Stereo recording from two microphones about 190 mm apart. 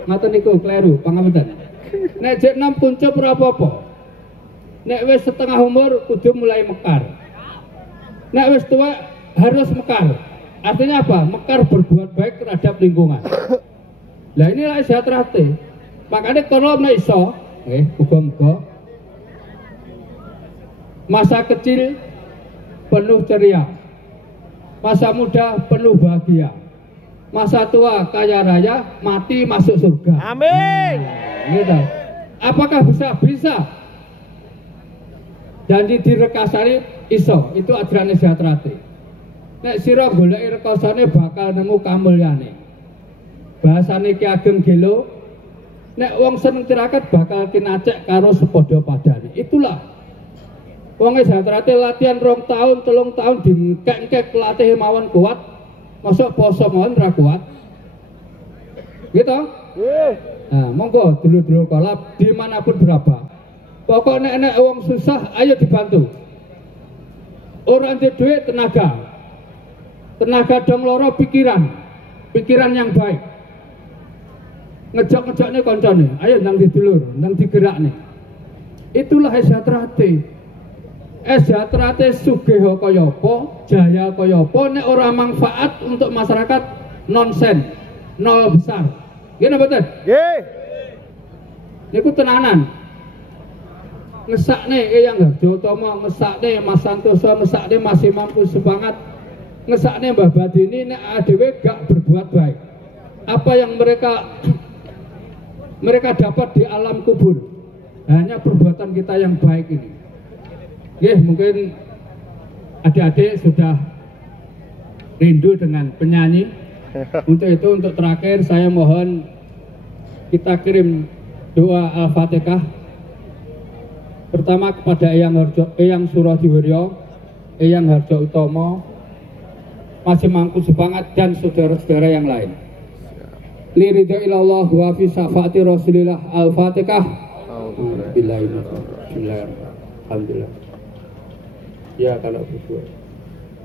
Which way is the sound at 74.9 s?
50° left (ahead or behind).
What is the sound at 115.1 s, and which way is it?
Speech, 45° left (ahead or behind).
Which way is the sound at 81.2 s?
50° left (ahead or behind).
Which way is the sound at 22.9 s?
45° left (ahead or behind).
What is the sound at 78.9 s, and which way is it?
A man's voice, 50° left (ahead or behind).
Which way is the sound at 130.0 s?
35° right (ahead or behind).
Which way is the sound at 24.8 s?
45° left (ahead or behind).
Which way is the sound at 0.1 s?
60° left (ahead or behind).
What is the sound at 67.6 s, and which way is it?
A man's voice, 50° left (ahead or behind).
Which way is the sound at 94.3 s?
50° left (ahead or behind).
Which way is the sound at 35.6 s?
50° left (ahead or behind).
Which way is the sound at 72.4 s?
45° left (ahead or behind).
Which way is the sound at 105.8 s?
55° left (ahead or behind).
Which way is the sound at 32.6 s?
45° left (ahead or behind).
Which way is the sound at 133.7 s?
50° right (ahead or behind).